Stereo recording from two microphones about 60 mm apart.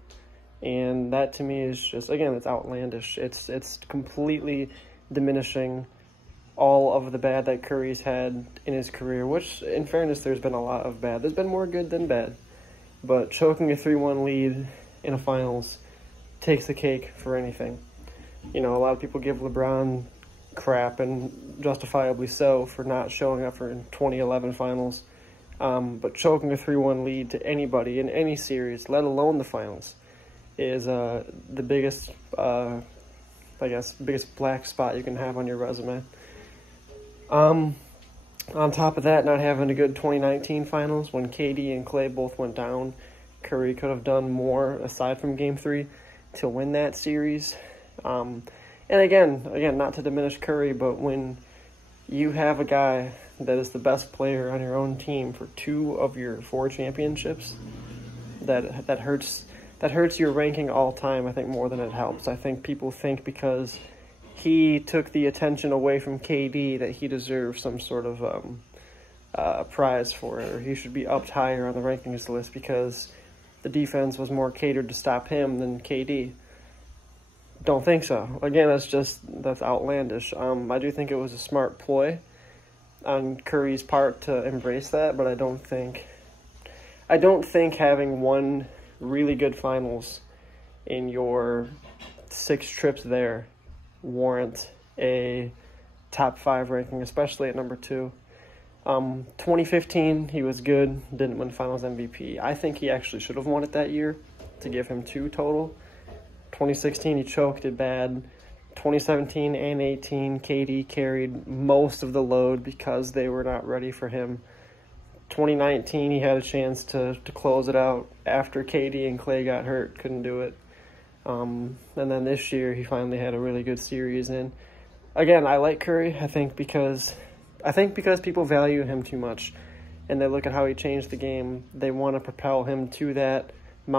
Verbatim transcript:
And that to me is just, again, it's outlandish. It's it's completely diminishing all of the bad that Curry's had in his career, which, in fairness, there's been a lot of bad. There's been more good than bad. But choking a three one lead in a finals takes the cake for anything. You know, a lot of people give LeBron crap, and justifiably so, for not showing up for in twenty eleven finals. Um, but choking a three one lead to anybody in any series, let alone the finals, is uh, the biggest, uh, I guess, biggest black spot you can have on your resume. Um, on top of that, not having a good twenty nineteen finals, when K D and Klay both went down, Curry could have done more, aside from Game three, to win that series. Um, and again, again, not to diminish Curry, but when you have a guy that is the best player on your own team for two of your four championships, that that hurts that hurts your ranking all time, I think, more than it helps. I think people think because he took the attention away from K D that he deserves some sort of um, uh, prize for it, or he should be upped higher on the rankings list because the defense was more catered to stop him than K D. Don't think so. Again, that's just, that's outlandish. Um, I do think it was a smart ploy on Curry's part to embrace that, but I don't think, I don't think having one really good finals in your six trips there warrant a top five ranking, especially at number two. Um, twenty fifteen, he was good, didn't win Finals M V P. I think he actually should have won it that year to give him two total. twenty sixteen, he choked it bad. twenty seventeen and eighteen, K D carried most of the load because they were not ready for him. twenty nineteen, he had a chance to, to close it out after K D and Klay got hurt, couldn't do it. Um, and then this year, he finally had a really good series. And again, I like Curry, I think because I think because people value him too much and they look at how he changed the game, they want to propel him to that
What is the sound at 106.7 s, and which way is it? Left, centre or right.
Speech, right.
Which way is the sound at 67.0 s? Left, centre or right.
Right.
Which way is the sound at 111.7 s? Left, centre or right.
Right.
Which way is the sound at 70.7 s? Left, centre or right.
Right.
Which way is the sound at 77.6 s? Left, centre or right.
Right.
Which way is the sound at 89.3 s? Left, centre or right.
Right.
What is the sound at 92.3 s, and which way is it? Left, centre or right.
Speech, right.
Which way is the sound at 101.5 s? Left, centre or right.
Right.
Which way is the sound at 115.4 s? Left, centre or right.
Right.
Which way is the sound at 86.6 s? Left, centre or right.
Right.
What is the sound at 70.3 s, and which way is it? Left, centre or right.
Speech, centre.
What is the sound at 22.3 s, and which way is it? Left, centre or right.
Speech, right.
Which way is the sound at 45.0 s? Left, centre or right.
Right.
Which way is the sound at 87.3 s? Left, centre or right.
Right.